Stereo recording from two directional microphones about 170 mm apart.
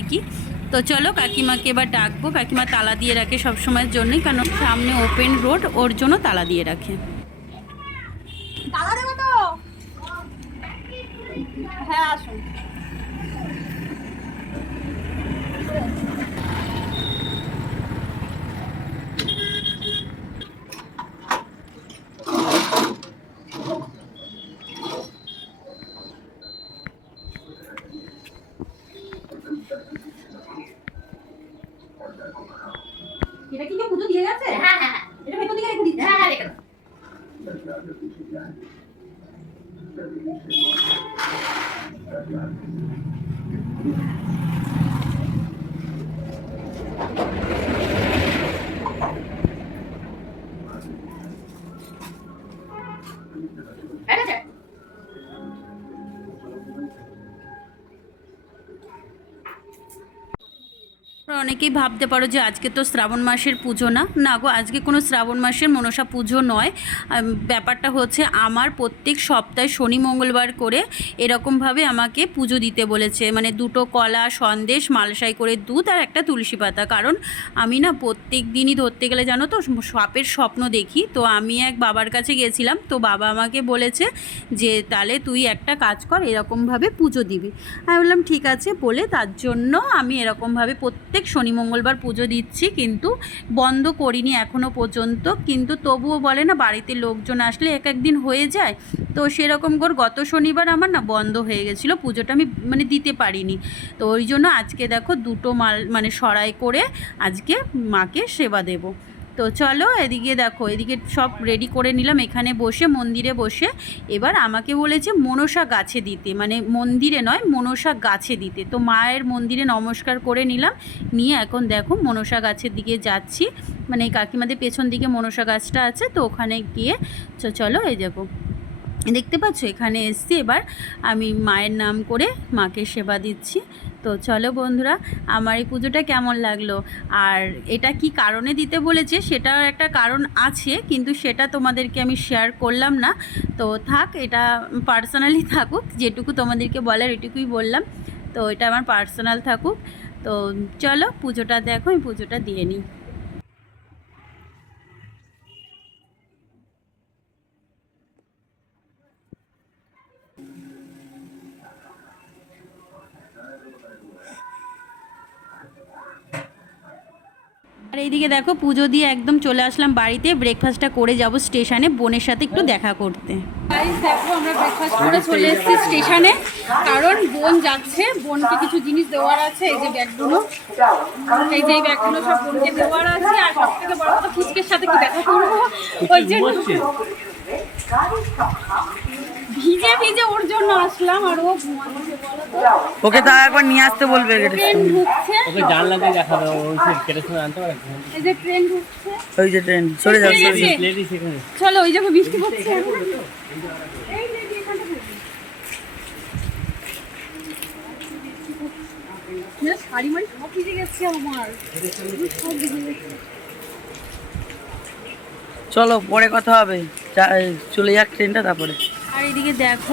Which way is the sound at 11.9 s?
Centre (ahead or behind).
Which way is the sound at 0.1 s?
25° left (ahead or behind).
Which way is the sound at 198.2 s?
15° right (ahead or behind).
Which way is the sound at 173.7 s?
5° right (ahead or behind).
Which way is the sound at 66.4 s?
20° left (ahead or behind).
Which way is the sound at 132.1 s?
25° left (ahead or behind).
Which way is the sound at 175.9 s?
Centre (ahead or behind).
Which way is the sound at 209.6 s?
15° right (ahead or behind).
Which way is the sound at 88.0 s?
20° left (ahead or behind).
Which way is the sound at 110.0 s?
20° left (ahead or behind).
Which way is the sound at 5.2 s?
40° left (ahead or behind).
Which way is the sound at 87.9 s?
20° left (ahead or behind).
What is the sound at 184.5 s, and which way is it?
A woman's voice, 5° right (ahead or behind).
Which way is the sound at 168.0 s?
40° left (ahead or behind).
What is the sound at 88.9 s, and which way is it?
Speech, 5° left (ahead or behind).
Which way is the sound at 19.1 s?
90° right.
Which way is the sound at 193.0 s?
15° right (ahead or behind).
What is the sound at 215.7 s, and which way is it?
Speech, centre (ahead or behind).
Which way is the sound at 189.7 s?
Centre (ahead or behind).